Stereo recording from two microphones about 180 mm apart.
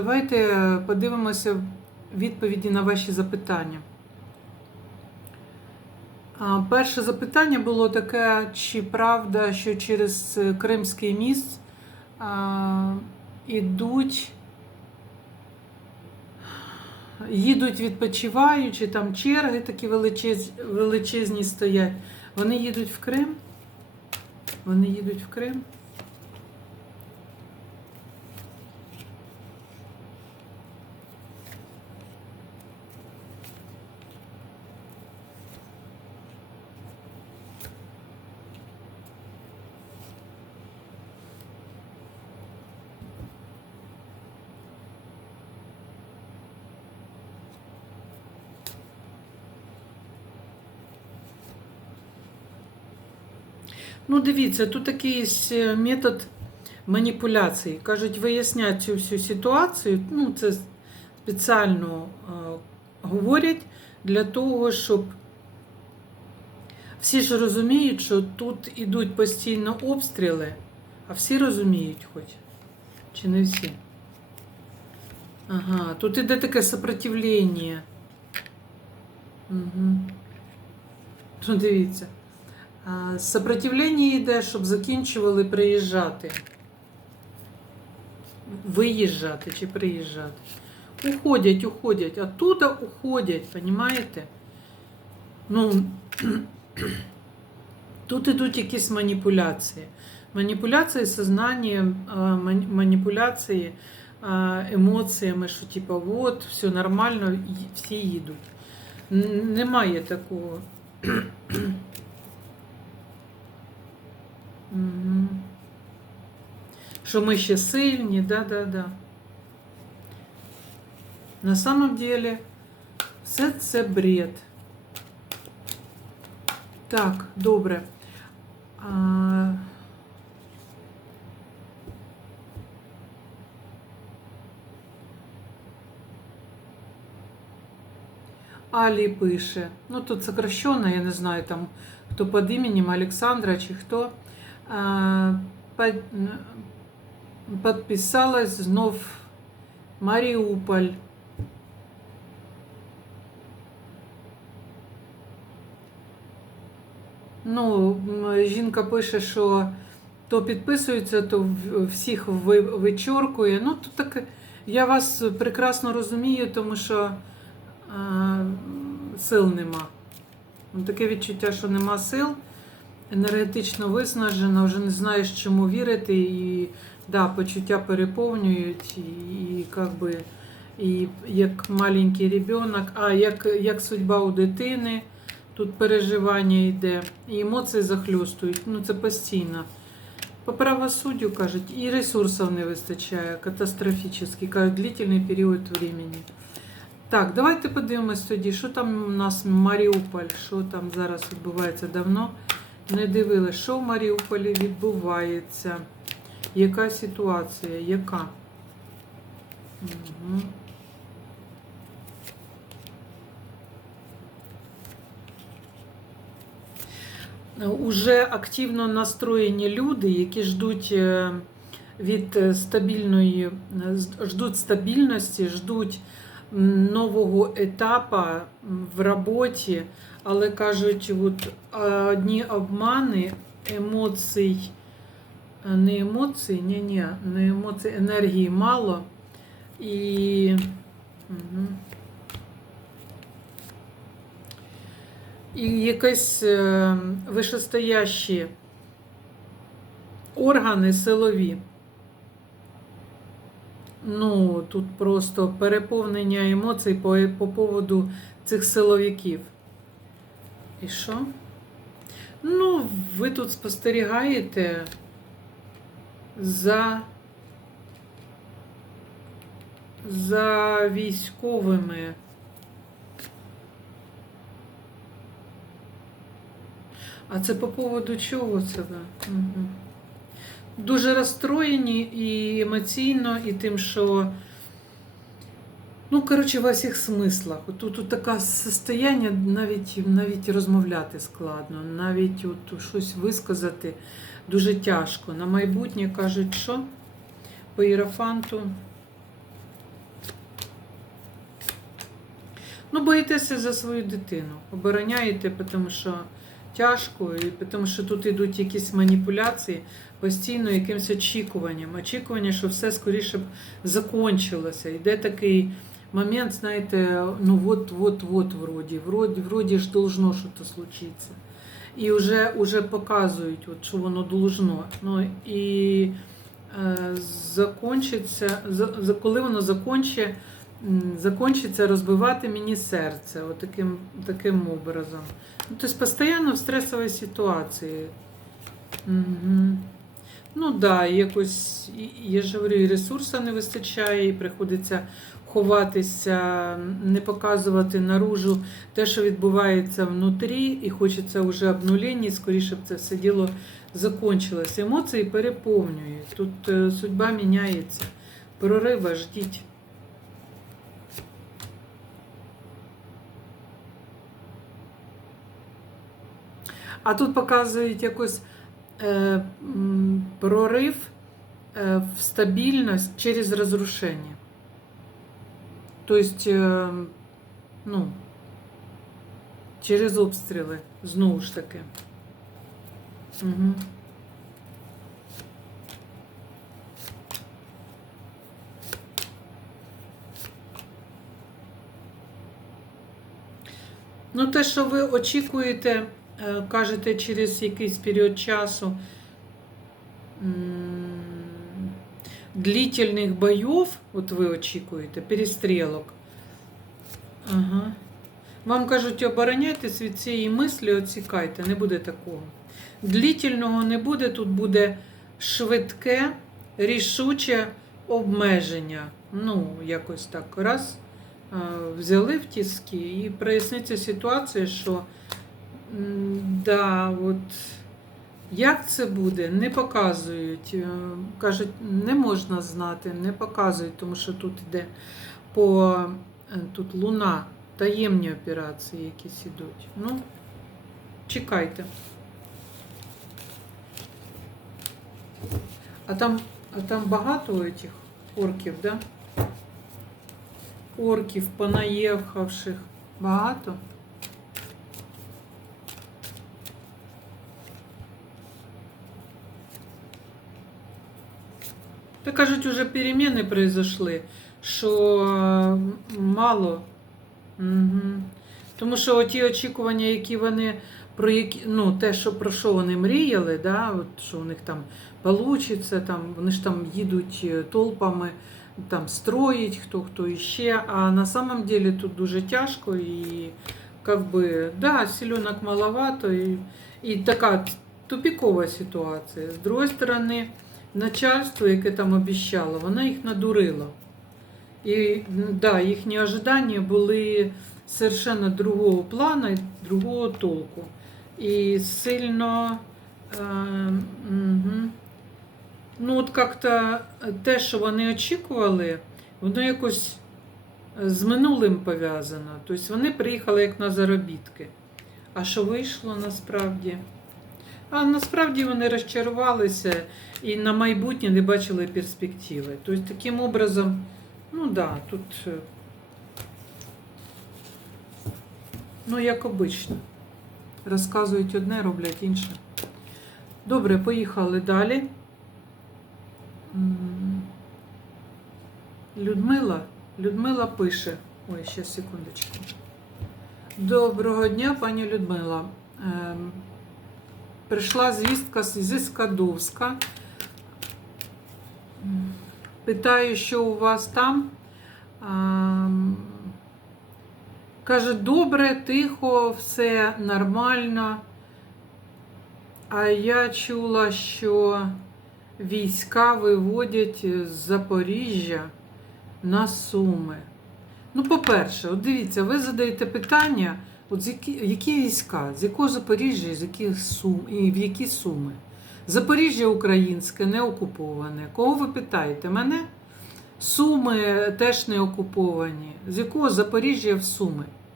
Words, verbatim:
Давайте подивимося відповіді на ваші запитання. Перше запитання було таке, чи правда, що через Кримський міст ідуть, їдуть відпочиваючи, там черги такі величез, величезні стоять. Вони їдуть в Крим? Вони їдуть в Крим? Ну, дивіться, тут такий метод маніпуляції. Кажуть, вияснять цю всю ситуацію, ну, це спеціально е, говорять для того, щоб всі ж розуміють, що тут ідуть постійно обстріли, а всі розуміють хоч, чи не всі? Ага, тут іде таке сопротивлення. Угу. Ну, дивіться. Сопротивлення йде, щоб закінчували приїжджати. Виїжджати чи приїжджати. Уходять, уходять. Оттуда уходять, розумієте? Ну, тут ідуть якісь маніпуляції. Маніпуляції сознання, маніпуляції емоціями, що типу, от, все нормально, всі їдуть. Немає такого. Угу. Що ми ще сильні, да-да-да. На самом деле, все це бред. Так, добре. А... Алі пише. Ну, тут сокращенно, я не знаю, там, хто під іменем Олександра чи хто. Подписалась знов Маріуполь. Ну, жінка пише, що то підписується, то всіх вичоркує. Ну, то так, я вас прекрасно розумію, тому що а, сил нема. Таке відчуття, що нема сил. Енергетично виснажена, вже не знаєш, чому вірити, і да, почуття переповнюють, і, і, как би, і як маленький ребенок, а як, як судьба у дитини, тут переживання йде, і емоції захльостують, ну це постійно. По правосуддю, кажуть, і ресурсів не вистачає, катастрофічний, кажуть, длительний період времени. Так, давайте подивимось тоді, що там у нас Маріуполь, що там зараз відбувається давно. Не дивилися, що в Маріуполі відбувається, яка ситуація, яка. Угу. Уже активно настроєні люди, які ждуть від стабільної, ждуть стабільності, ждуть нового етапу в роботі, але кажуть, от, одні обмани, емоцій, не емоцій, ні, ні, не емоцій, енергії мало. І, угу. і якісь вищестоящі органи силові. Ну, тут просто переповнення емоцій по, по поводу цих силовиків. І що? Ну, ви тут спостерігаєте за, за військовими. А це по поводу чого це? Угу. Дуже розстроєні і емоційно, і тим, що, ну, коротше, во всіх смислах. Тут, тут таке состояння, навіть, навіть розмовляти складно, навіть от щось висказати дуже тяжко. На майбутнє кажуть, що по іерофанту Ну, боїтеся за свою дитину. Обороняєте, тому що тяжко, і тому що тут йдуть якісь маніпуляції, постійно якимось очікуванням. Очікування, що все скоріше б закончилося. Йде такий момент, знаєте, ну вот-вот-вот вроді, вроді, вроді ж должно щось случитися. І вже, вже показують, от, що воно должно. Ну, і е, закончиться, за, коли воно закончить, закончиться розбивати мені серце, от таким, таким образом. Ну, тобто, постійно в стресовій ситуації. Угу. Ну так, да, якось, я ж говорю, і ресурсу не вистачає, і приходиться ховатися, не показувати наружу те, що відбувається внутрі, і хочеться вже обнулення, скоріше б це все діло закончилось. Емоції переповнюють, тут судьба міняється. Прорива ждіть. А тут показують якось е, прорив е, в стабільність через розрушення. Тобто, е, ну, через обстріли, знову ж таки. Угу. Ну, те, що ви очікуєте, кажете, через якийсь період часу длительних бойов, от ви очікуєте, перестрілок. Ага. Вам кажуть, обороняйтесь від цієї мислі, відсікайте, не буде такого. Длительного не буде, тут буде швидке, рішуче обмеження. Ну, якось так, раз, взяли в тиски і проясниться ситуація, що да, от як це буде, не показують. Кажуть, не можна знати, не показують, тому що тут йде по тут луна, таємні операції якісь ідуть. Ну, чекайте. А там, а там багато этих орків, да? Орків, понаїхавших. Багато? Та кажуть, уже переміни произошли, що мало. Угу. Тому що ті очікування, які вони, про які, ну, те, що про що вони мріяли, да, от, що у них там вийде, там, вони ж там їдуть толпами, там строїть, хто хто іще, а на самом деле тут дуже тяжко і, как би, да, силенок маловато, і, і така тупікова ситуація. З другої сторони, начальство, яке там обіцяло, воно їх надурило. І, да, їхні очікування були совершенно другого плану і другого толку. І сильно, е, угу. ну от як-то те, що вони очікували, воно якось з минулим пов'язано. Тобто вони приїхали як на заробітки. А що вийшло насправді? А насправді вони розчарувалися і на майбутнє не бачили перспективи. Тобто таким образом, ну да, тут, ну як обично, розказують одне, роблять інше. Добре, поїхали далі. Людмила, Людмила пише, ой, ще секундочку. Доброго дня, пані Людмила. Прийшла звістка зі Скадовська. Питаю, що у вас там. Каже, добре, тихо, все нормально. А я чула, що війська виводять з Запоріжжя на Суми. Ну, по-перше, от дивіться, ви задаєте питання, от з які, які війська, з якого Запоріжжя, з яких Сум, і в які Суми? Запоріжжя українське, не окуповане. Кого ви питаєте? Мене? Суми теж не окуповані. З якого Запоріжжя в Суми?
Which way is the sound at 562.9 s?
10° left (ahead or behind).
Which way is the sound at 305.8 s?
10° left (ahead or behind).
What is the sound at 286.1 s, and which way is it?
Speech, 10° left (ahead or behind).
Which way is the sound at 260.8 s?
10° left (ahead or behind).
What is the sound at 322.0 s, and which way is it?
Speech, 10° left (ahead or behind).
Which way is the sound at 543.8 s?
15° left (ahead or behind).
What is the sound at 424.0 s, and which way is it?
Speech, 5° left (ahead or behind).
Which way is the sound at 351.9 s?
10° left (ahead or behind).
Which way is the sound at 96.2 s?
10° left (ahead or behind).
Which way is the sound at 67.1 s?
10° left (ahead or behind).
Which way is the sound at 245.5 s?
5° left (ahead or behind).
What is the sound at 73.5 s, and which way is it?
Speech, 55° right (ahead or behind).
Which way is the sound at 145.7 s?
10° left (ahead or behind).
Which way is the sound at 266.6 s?
10° left (ahead or behind).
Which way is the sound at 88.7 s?
10° left (ahead or behind).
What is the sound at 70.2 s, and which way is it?
Speech, 10° left (ahead or behind).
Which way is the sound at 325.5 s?
45° right (ahead or behind).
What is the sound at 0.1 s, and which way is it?
Speech, 10° left (ahead or behind).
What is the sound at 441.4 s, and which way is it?
Speech, 5° left (ahead or behind).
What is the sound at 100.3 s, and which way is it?
Speech, 10° left (ahead or behind).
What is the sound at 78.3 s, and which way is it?
Camera, 50° right (ahead or behind).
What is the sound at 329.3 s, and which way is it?
Speech, 10° left (ahead or behind).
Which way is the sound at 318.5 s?
10° left (ahead or behind).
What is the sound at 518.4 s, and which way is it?
Speech, 5° left (ahead or behind).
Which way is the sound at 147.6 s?
10° left (ahead or behind).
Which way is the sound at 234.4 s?
45° right (ahead or behind).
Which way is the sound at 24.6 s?
10° left (ahead or behind).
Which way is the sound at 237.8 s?
10° left (ahead or behind).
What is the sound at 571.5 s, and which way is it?
A woman's voice, 10° left (ahead or behind).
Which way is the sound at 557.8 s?
10° left (ahead or behind).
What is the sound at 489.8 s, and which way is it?
Speech, 10° left (ahead or behind).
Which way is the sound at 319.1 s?
5° right (ahead or behind).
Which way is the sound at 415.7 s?
5° left (ahead or behind).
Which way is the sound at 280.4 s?
10° left (ahead or behind).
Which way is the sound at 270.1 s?
10° left (ahead or behind).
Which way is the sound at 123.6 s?
10° left (ahead or behind).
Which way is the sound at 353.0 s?
5° right (ahead or behind).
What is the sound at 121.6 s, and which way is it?
Speech, 10° left (ahead or behind).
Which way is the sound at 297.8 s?
5° left (ahead or behind).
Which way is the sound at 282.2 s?
10° left (ahead or behind).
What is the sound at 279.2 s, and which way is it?
Speech, 30° right (ahead or behind).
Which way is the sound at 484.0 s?
5° left (ahead or behind).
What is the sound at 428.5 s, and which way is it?
A woman's voice, 5° left (ahead or behind).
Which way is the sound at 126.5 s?
30° right (ahead or behind).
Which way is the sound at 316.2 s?
10° left (ahead or behind).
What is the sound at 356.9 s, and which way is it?
A woman's voice, 10° left (ahead or behind).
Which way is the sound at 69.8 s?
10° right (ahead or behind).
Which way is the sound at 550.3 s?
40° right (ahead or behind).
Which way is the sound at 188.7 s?
10° left (ahead or behind).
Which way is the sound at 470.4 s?
10° left (ahead or behind).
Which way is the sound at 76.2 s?
10° left (ahead or behind).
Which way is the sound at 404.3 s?
10° right (ahead or behind).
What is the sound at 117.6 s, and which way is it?
Speech, 10° left (ahead or behind).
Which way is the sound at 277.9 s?
10° left (ahead or behind).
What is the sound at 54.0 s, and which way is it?
Speech, 10° left (ahead or behind).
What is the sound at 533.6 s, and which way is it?
Speech, 10° left (ahead or behind).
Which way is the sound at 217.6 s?
10° left (ahead or behind).